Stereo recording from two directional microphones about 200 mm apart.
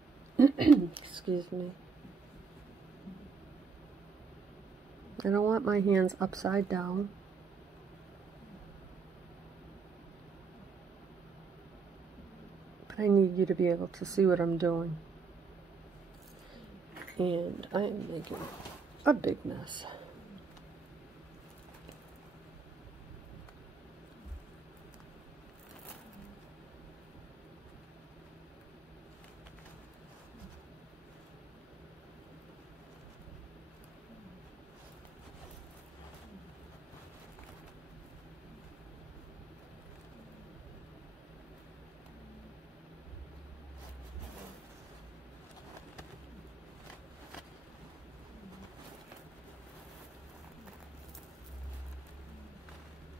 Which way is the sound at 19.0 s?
20° right (ahead or behind).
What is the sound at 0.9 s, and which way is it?
Speech, 25° right (ahead or behind).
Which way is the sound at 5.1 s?
15° right (ahead or behind).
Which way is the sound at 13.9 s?
15° right (ahead or behind).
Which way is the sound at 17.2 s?
25° right (ahead or behind).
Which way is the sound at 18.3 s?
10° left (ahead or behind).